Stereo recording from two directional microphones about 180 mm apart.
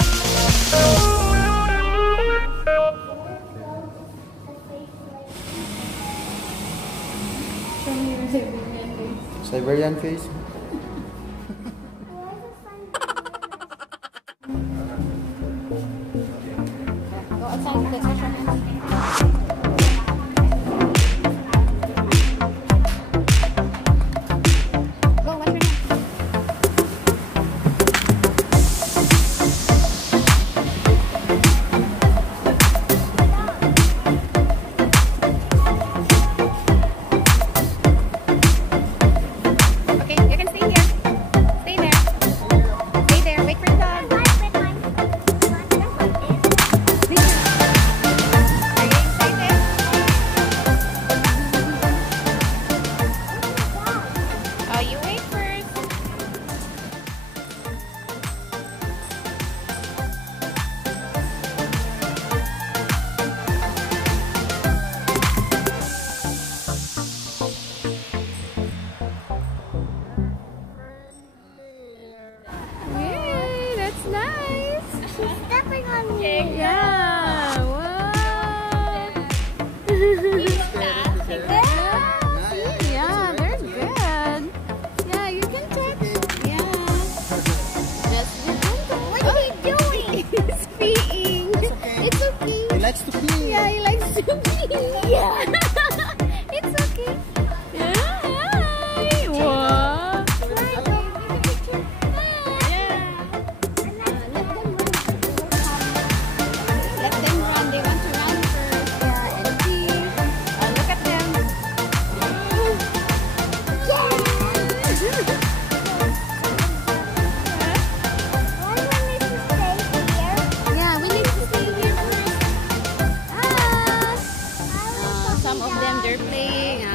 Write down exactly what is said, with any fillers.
Siberian face. Go outside the session. Go wash your hands. Yeah, wow. Yeah, they're good. Yeah, you can touch. Yeah. Just what are you doing? He's peeing. It's okay. It's okay. He likes to pee. Yeah, he likes to pee. Yeah. It's okay. Yeah. Hi. Wow. Some of them, they're playing.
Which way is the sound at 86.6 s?
Centre (ahead or behind).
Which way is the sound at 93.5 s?
15° left (ahead or behind).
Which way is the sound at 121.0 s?
Centre (ahead or behind).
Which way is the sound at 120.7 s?
20° left (ahead or behind).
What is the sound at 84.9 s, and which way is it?
Music, centre (ahead or behind).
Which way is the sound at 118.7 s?
Centre (ahead or behind).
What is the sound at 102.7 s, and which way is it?
Music, 40° left (ahead or behind).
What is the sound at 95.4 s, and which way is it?
Music, centre (ahead or behind).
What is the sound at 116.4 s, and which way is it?
Music, centre (ahead or behind).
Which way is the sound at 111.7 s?
Centre (ahead or behind).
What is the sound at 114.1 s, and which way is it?
Music, centre (ahead or behind).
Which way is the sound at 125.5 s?
35° left (ahead or behind).